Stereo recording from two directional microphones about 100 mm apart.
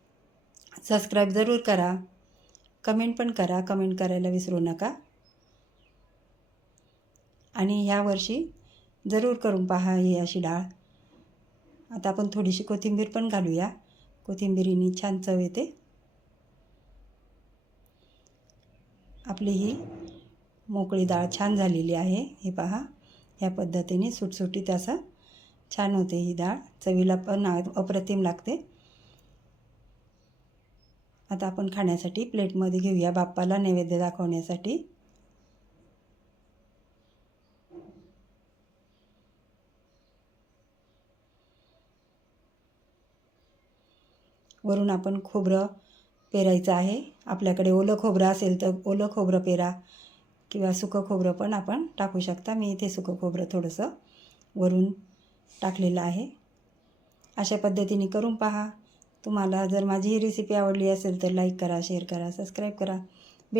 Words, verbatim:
Subscribe जरूर करा, comment पण करा, कमेंट करायला विसरू नका. आणि ह्या वर्षी जरूर करून पहा ही अशी डाळ. आता आपण थोडीशी कोथिंबीर पण घालूया, कोथिंबीरीने छान चव येते. आपली ही मोकळी डाळ छान झालेली आहे. हे पहा, ह्या पद्धतीने सुटसुटीत असं छान होते ही डाळ, चवीला पण अप्रतिम लागते. आता आपण खाण्यासाठी प्लेटमध्ये घेऊया, बाप्पाला नैवेद्य दाखवण्यासाठी. वरून आपण खोबरं पेरायचं आहे. आपल्याकडे ओलं खोबरं असेल तर ओलं खोबरं पेरा किंवा सुकं खोबरं पण आपण टाकू शकता. मी इथे सुकं खोबरं थोडंसं वरून टाकलेलं आहे. अशा पद्धतीने करून पहा. तुम्हाला जर माझी ही रेसिपी आवडली असेल तर लाईक करा, शेअर करा, सबस्क्राईब करा.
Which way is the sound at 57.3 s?
40° right (ahead or behind).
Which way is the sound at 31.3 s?
35° right (ahead or behind).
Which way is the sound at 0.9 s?
30° right (ahead or behind).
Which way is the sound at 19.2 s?
30° right (ahead or behind).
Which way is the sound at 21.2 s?
30° right (ahead or behind).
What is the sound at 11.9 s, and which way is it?
Speech, 30° right (ahead or behind).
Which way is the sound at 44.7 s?
35° right (ahead or behind).